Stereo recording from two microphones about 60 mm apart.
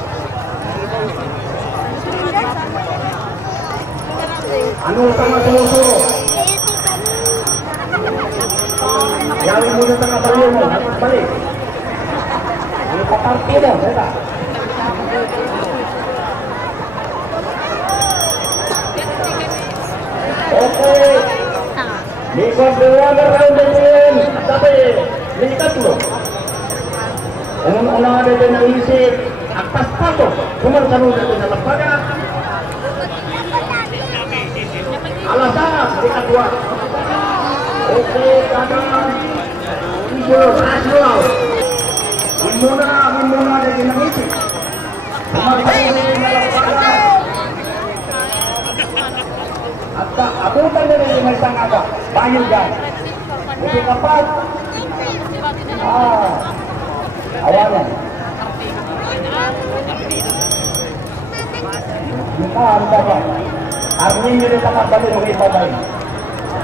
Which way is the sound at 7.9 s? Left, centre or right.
Right.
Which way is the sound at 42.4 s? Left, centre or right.
Right.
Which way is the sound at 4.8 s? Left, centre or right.
Right.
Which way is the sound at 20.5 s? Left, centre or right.
Right.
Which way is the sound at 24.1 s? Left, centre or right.
Right.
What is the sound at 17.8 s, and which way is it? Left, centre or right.
Music, right.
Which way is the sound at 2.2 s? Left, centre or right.
Left.